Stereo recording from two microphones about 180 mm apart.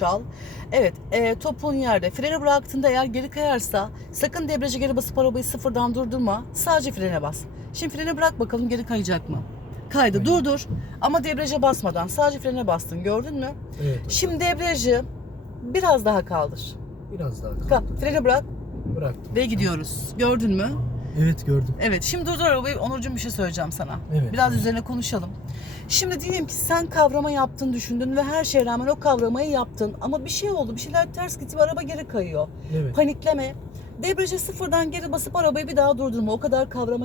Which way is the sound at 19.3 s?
5° right (ahead or behind).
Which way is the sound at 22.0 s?
5° left (ahead or behind).